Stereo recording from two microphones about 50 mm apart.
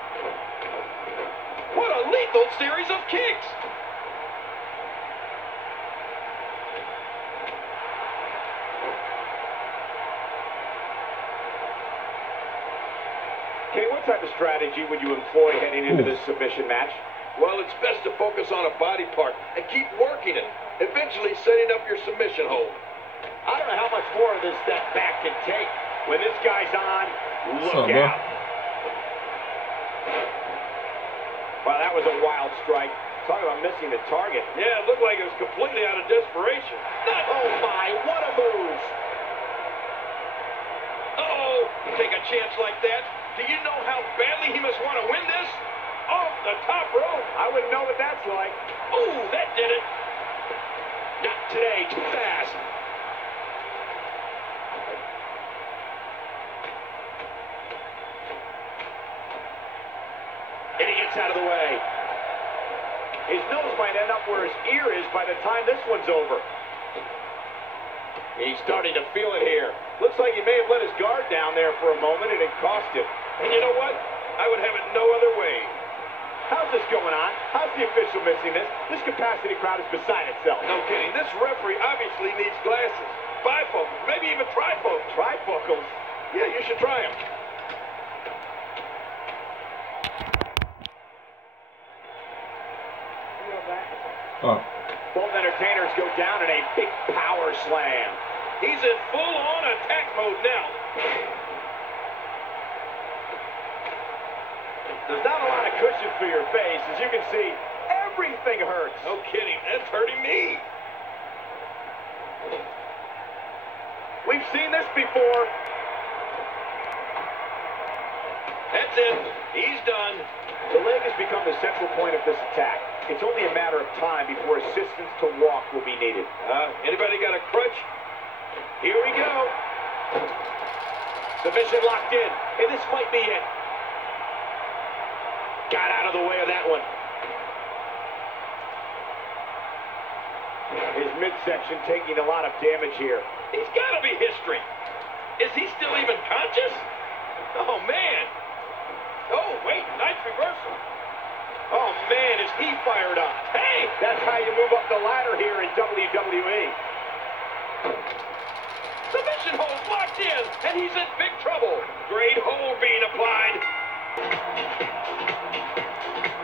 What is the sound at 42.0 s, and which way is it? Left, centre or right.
A man's voice, left.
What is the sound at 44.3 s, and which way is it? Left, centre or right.
A man's voice, left.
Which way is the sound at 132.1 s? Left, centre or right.
Left.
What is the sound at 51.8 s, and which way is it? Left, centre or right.
Radio, left.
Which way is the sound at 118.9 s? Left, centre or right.
Left.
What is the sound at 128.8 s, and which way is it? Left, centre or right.
Speech, left.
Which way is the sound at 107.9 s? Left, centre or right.
Left.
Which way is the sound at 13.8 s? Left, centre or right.
Left.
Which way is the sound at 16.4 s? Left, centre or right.
Left.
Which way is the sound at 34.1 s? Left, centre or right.
Left.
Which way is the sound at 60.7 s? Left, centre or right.
Left.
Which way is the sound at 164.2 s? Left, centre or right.
Left.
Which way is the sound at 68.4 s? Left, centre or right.
Left.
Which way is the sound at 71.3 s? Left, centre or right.
Left.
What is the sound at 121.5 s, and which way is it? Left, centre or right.
Radio, left.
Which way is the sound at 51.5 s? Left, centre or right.
Left.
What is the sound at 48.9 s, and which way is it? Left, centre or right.
Speech, left.